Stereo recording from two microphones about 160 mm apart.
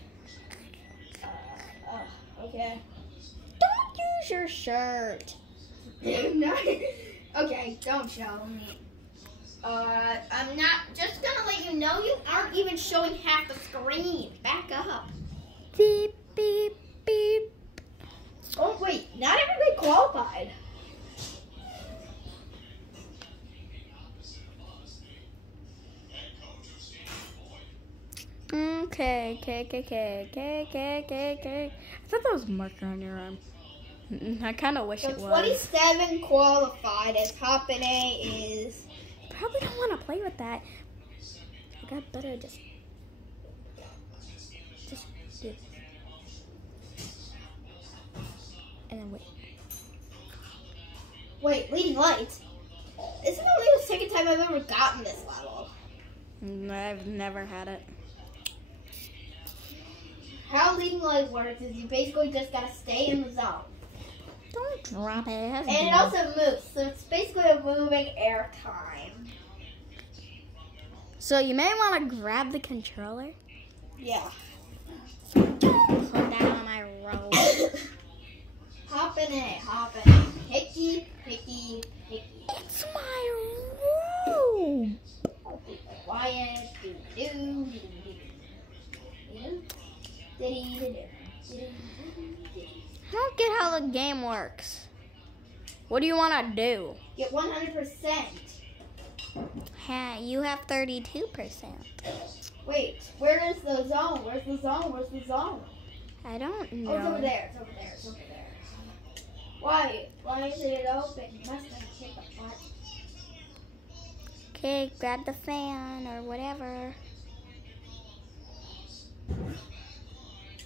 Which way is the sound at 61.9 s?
45° right (ahead or behind).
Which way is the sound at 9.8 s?
80° right.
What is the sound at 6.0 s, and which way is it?
Speech, 75° right (ahead or behind).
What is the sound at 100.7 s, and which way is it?
Speech, 5° right (ahead or behind).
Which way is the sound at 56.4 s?
5° right (ahead or behind).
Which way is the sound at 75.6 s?
50° right (ahead or behind).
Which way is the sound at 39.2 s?
15° right (ahead or behind).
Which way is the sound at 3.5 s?
40° right (ahead or behind).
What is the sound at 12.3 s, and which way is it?
A woman's voice, 50° right (ahead or behind).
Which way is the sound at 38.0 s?
55° right (ahead or behind).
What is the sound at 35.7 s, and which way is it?
A child's voice, 45° right (ahead or behind).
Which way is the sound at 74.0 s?
45° right (ahead or behind).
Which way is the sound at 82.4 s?
5° right (ahead or behind).